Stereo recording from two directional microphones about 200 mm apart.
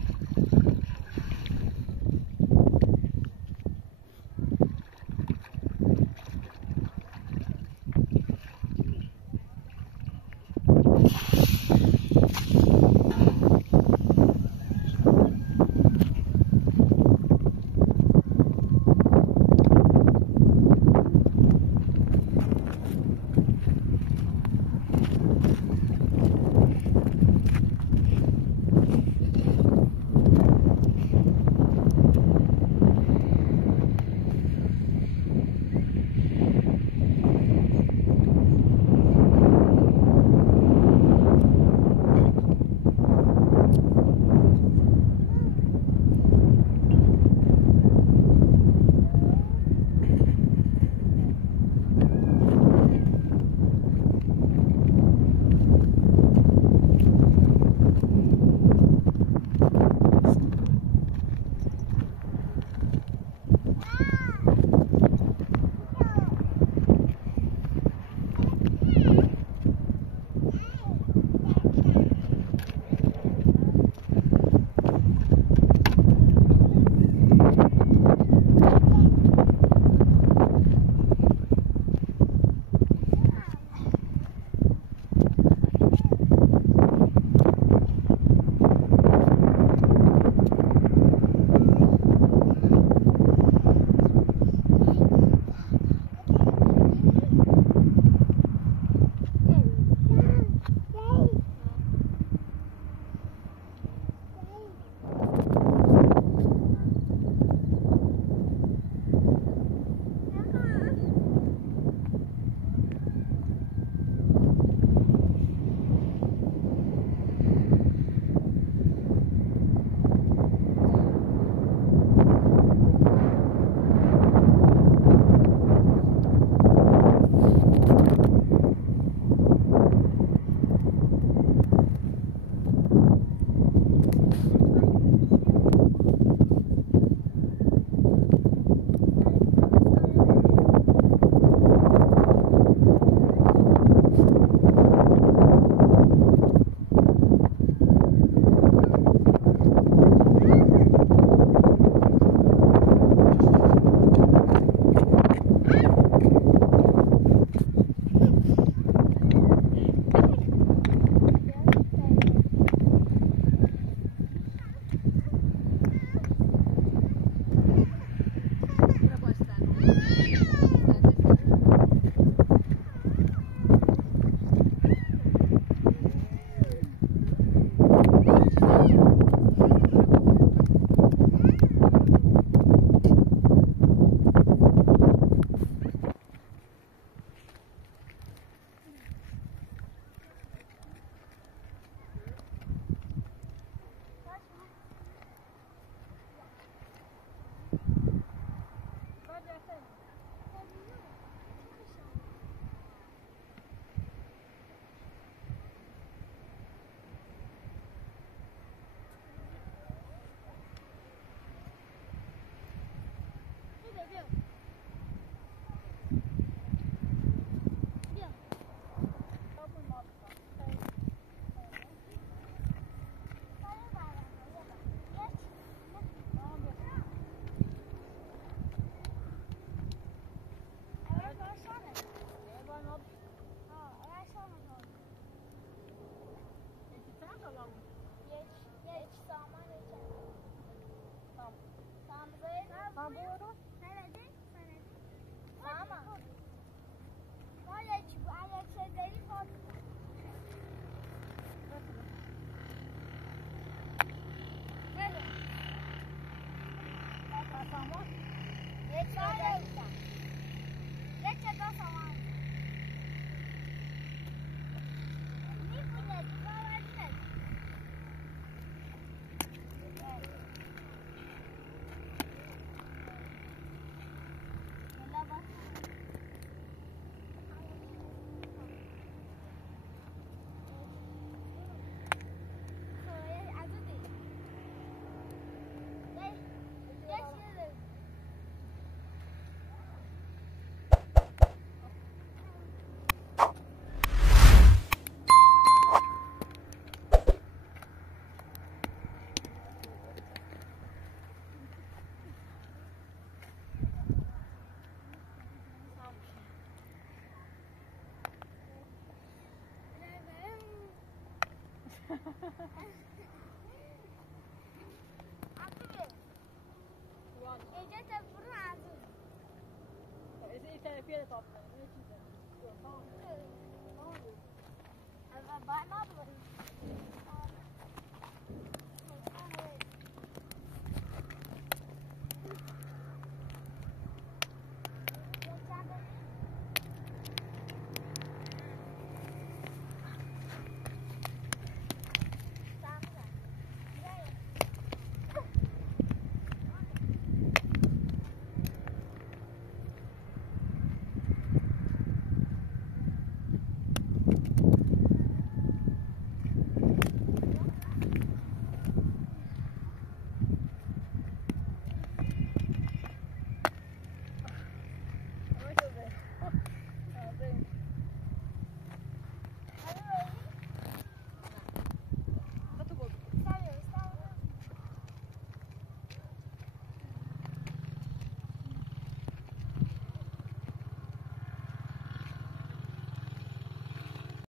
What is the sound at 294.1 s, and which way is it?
Music, centre (ahead or behind).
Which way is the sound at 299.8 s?
55° left (ahead or behind).